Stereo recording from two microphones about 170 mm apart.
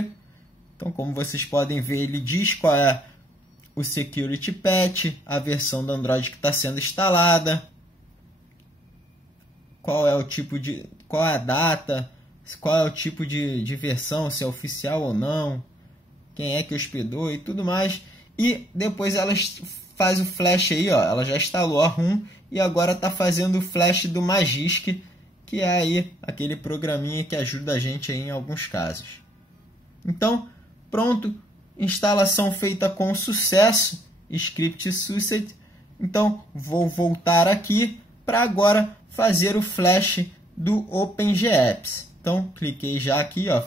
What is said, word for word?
Então, como vocês podem ver, ele diz qual é o security patch, a versão do Android que está sendo instalada, qual é o tipo de, qual é a data, qual é o tipo de, de versão, se é oficial ou não, quem é que hospedou e tudo mais. E depois ela faz o flash aí, ó, ela já instalou a ROM e agora está fazendo o flash do Magisk, que é aí aquele programinha que ajuda a gente aí em alguns casos. Então, pronto, instalação feita com sucesso, script success. Então, vou voltar aqui para agora fazer o flash do OpenGApps. Então, cliquei já aqui, ó,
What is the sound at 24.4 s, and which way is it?
Speech, 90° left.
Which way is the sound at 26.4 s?
15° left (ahead or behind).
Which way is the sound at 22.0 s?
20° left (ahead or behind).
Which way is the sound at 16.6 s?
15° left (ahead or behind).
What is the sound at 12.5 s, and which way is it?
Speech, 25° left (ahead or behind).